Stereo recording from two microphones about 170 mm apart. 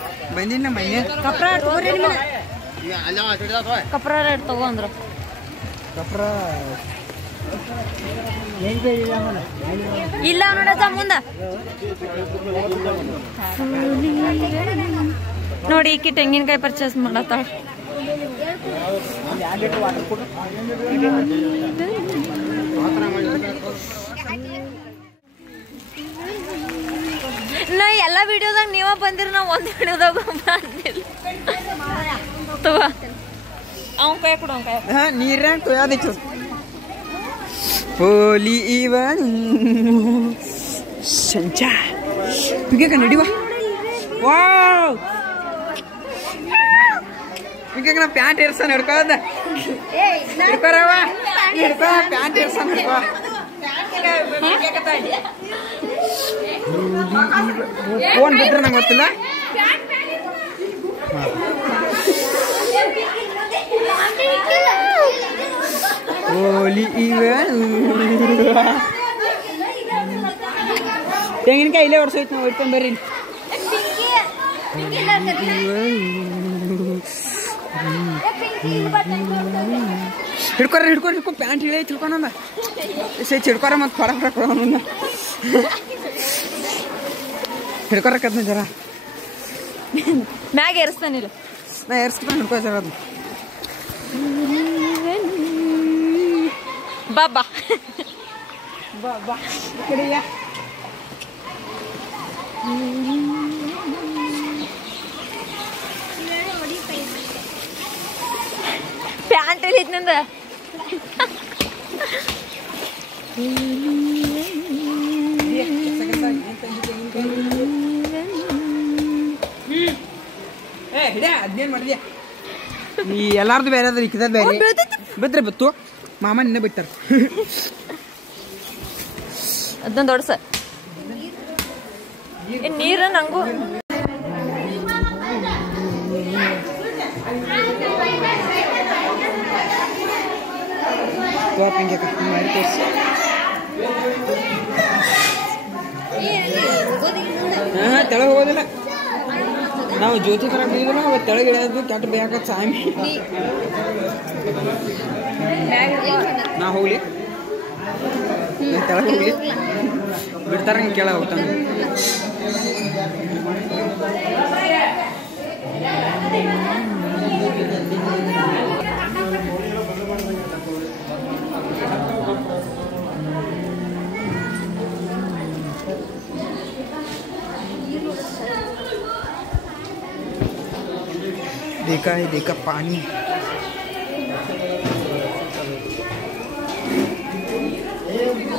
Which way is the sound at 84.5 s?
35° right (ahead or behind).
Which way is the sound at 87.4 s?
25° right (ahead or behind).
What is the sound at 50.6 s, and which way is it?
Speech, 5° left (ahead or behind).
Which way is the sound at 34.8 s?
25° left (ahead or behind).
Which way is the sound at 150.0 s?
45° right (ahead or behind).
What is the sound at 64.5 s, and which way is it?
A child's voice, centre (ahead or behind).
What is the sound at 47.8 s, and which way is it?
A woman's voice, 15° right (ahead or behind).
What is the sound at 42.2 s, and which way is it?
Speech, 40° right (ahead or behind).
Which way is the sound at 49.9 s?
60° right (ahead or behind).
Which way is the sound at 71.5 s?
40° right (ahead or behind).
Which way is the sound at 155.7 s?
60° right (ahead or behind).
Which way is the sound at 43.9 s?
40° right (ahead or behind).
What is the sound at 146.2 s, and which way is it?
Speech, 65° right (ahead or behind).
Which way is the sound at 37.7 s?
5° right (ahead or behind).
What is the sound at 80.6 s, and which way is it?
Speech, 20° right (ahead or behind).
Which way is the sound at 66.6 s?
5° right (ahead or behind).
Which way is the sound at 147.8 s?
35° right (ahead or behind).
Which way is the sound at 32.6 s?
5° right (ahead or behind).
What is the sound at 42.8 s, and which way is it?
Speech, 60° right (ahead or behind).